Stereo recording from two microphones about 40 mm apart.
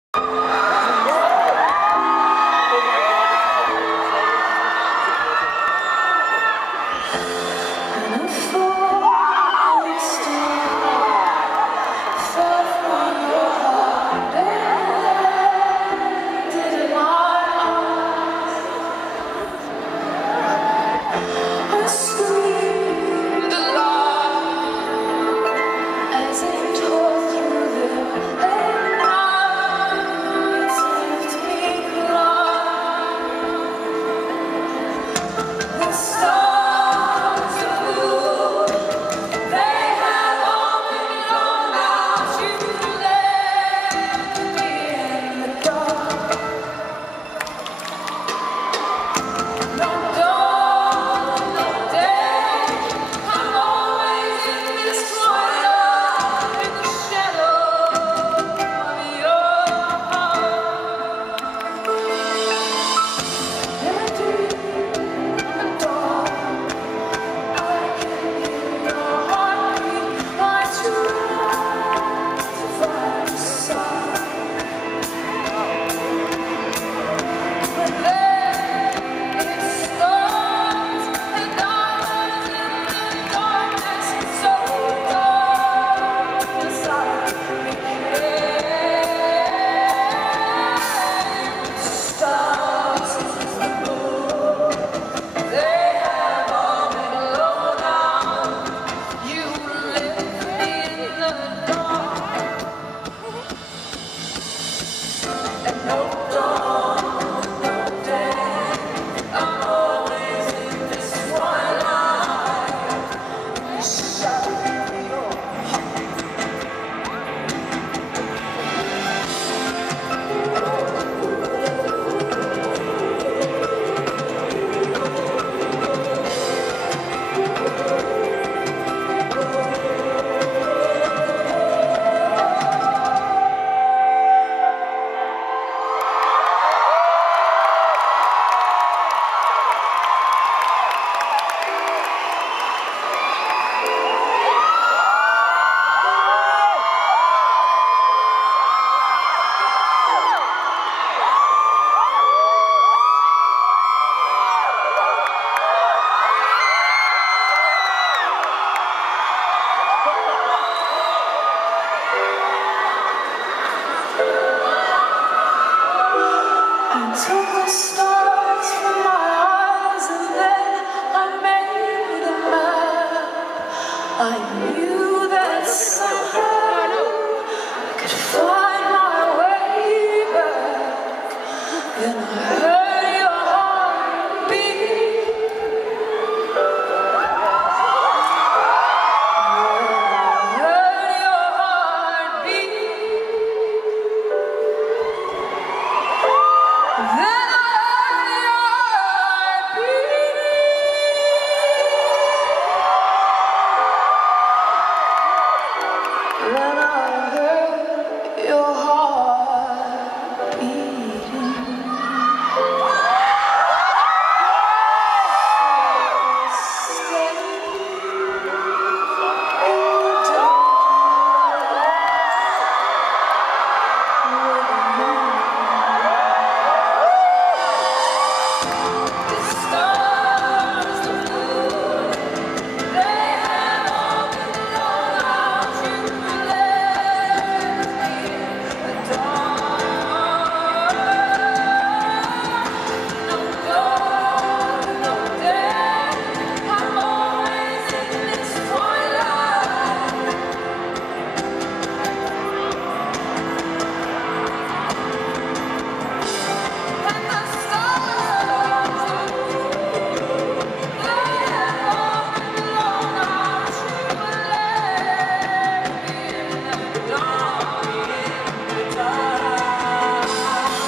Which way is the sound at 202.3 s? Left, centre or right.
Centre.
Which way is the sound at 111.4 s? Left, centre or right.
Centre.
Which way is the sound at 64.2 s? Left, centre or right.
Centre.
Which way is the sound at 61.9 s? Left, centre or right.
Centre.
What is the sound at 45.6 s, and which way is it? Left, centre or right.
Music, right.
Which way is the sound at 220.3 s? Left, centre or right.
Centre.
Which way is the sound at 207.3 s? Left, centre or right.
Centre.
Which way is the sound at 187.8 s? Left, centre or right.
Centre.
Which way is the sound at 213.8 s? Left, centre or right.
Centre.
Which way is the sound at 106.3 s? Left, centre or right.
Centre.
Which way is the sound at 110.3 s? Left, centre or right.
Centre.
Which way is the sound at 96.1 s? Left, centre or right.
Centre.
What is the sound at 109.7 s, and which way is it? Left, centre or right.
Choir, centre.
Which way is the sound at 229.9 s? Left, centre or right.
Centre.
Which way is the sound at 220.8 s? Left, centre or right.
Centre.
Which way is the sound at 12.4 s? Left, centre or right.
Centre.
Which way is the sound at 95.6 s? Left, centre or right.
Centre.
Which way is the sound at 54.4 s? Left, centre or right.
Centre.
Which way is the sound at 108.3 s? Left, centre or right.
Centre.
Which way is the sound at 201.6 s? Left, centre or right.
Centre.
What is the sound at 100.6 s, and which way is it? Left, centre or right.
Music, centre.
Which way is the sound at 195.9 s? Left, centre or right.
Centre.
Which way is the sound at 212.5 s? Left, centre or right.
Centre.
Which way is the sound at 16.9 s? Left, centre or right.
Centre.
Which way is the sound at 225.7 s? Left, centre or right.
Centre.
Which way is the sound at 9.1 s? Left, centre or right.
Centre.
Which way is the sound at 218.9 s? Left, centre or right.
Centre.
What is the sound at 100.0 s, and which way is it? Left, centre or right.
Music, centre.